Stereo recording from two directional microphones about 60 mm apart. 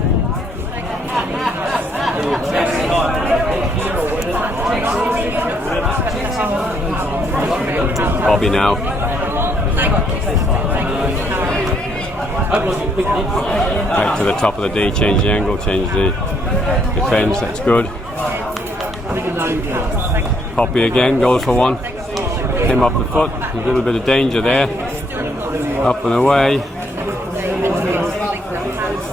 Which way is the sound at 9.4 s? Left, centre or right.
Right.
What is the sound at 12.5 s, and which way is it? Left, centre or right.
Speech, centre.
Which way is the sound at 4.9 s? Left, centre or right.
Right.